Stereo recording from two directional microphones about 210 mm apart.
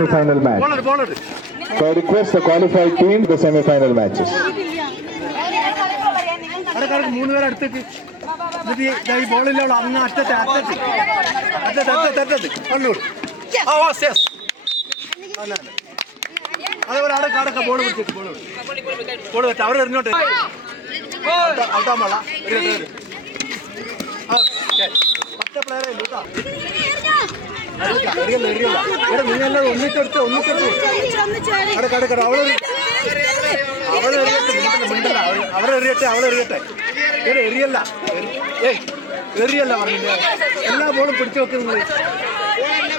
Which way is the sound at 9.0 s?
35° right (ahead or behind).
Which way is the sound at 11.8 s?
50° right (ahead or behind).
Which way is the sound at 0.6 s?
40° right (ahead or behind).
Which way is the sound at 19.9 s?
15° right (ahead or behind).